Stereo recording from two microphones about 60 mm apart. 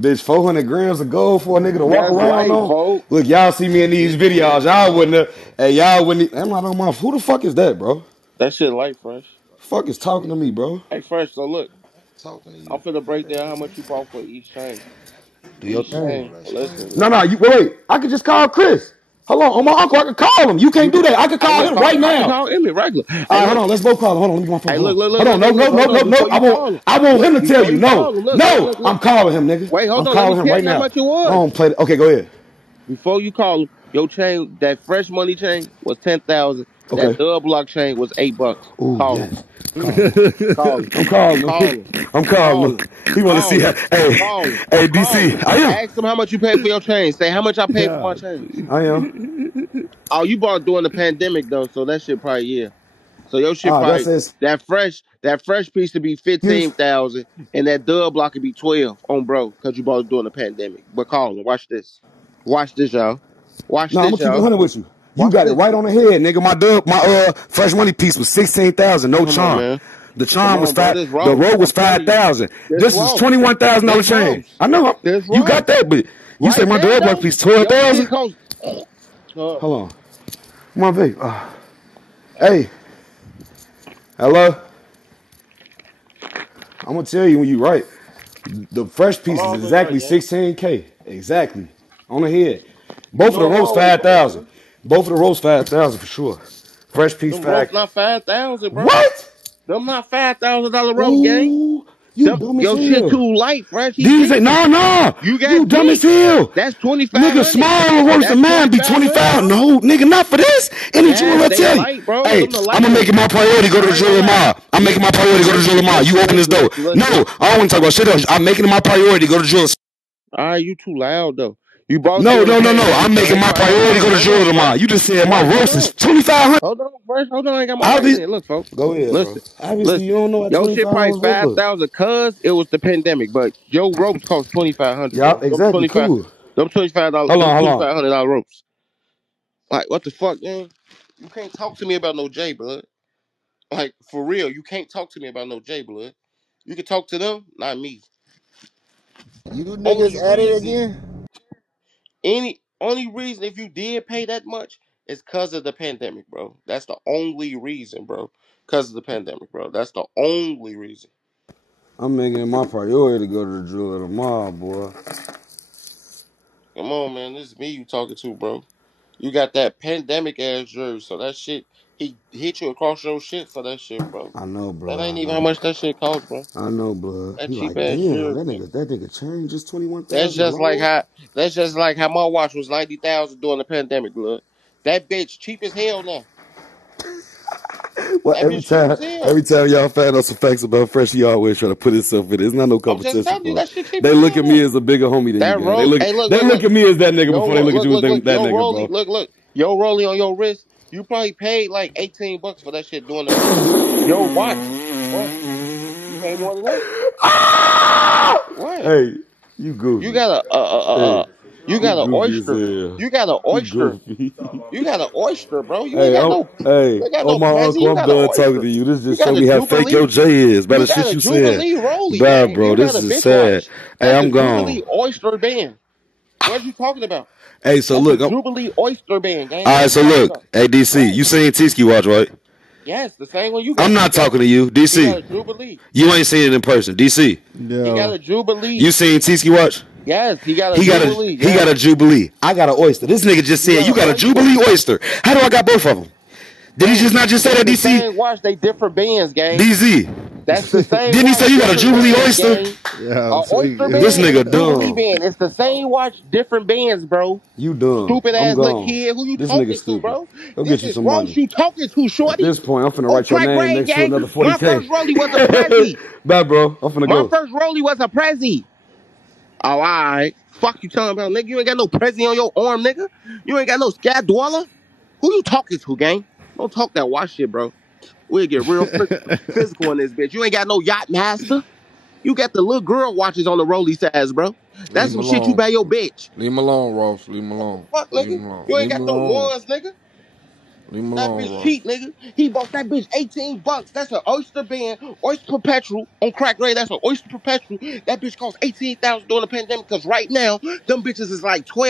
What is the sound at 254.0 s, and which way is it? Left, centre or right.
Speech, centre.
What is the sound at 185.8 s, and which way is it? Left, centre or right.
A man's voice, centre.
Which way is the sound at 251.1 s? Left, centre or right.
Centre.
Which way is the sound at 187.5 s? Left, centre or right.
Left.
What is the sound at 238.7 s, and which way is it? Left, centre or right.
Speech, centre.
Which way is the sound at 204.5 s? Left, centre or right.
Left.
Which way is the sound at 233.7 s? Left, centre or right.
Centre.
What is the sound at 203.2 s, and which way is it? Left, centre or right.
A man's voice, left.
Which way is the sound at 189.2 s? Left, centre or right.
Left.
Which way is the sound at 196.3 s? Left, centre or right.
Left.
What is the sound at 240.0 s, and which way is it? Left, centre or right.
Speech, right.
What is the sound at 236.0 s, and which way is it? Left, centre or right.
Speech, centre.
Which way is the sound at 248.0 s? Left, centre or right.
Right.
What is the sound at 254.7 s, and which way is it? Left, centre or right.
Speech, right.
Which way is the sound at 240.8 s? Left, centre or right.
Centre.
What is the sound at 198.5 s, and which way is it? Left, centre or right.
A man's voice, centre.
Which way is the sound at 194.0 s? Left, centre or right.
Left.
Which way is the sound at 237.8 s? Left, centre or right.
Right.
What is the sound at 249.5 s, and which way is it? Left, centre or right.
Speech, centre.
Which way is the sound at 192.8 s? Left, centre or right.
Centre.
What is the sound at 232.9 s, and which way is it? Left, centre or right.
Speech, right.